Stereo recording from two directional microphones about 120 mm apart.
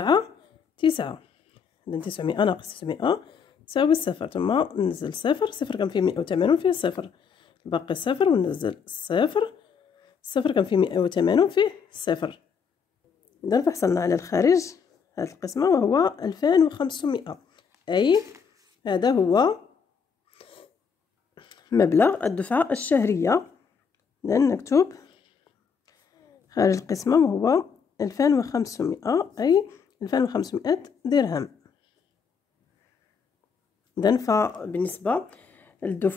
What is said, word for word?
تسعة، إذا تسعمائة ناقص تسعمائة تساوي الصفر، ثم ننزل صفر، صفر كان فيه مائة وثمانون فيه صفر، باقي صفر وننزل صفر، صفر كان فيه مائة وثمانون فيه صفر، إذا فحصلنا على الخارج هذه القسمة وهو ألفين وخمسمائة، أي هذا هو مبلغ الدفعة الشهرية. إذا نكتب خارج القسمة وهو ألفين وخمسمائة، أي ألفين وخمسمائة درهم. إذا فبالنسبة للدفعة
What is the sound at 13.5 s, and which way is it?
Speech, 30° left (ahead or behind).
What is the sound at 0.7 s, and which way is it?
Speech, 45° left (ahead or behind).